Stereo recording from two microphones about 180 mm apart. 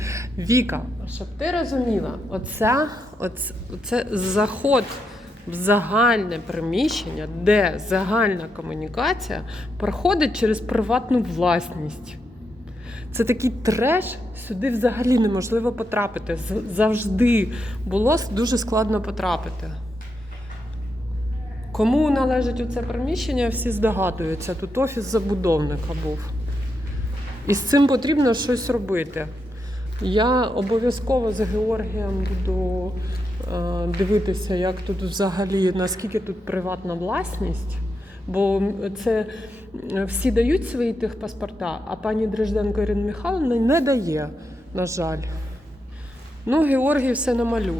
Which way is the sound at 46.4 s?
10° right (ahead or behind).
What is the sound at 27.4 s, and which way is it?
A woman's voice, 20° right (ahead or behind).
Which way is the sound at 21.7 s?
Centre (ahead or behind).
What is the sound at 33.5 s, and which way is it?
A woman's voice, 20° right (ahead or behind).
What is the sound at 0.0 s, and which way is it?
A woman's voice, 15° right (ahead or behind).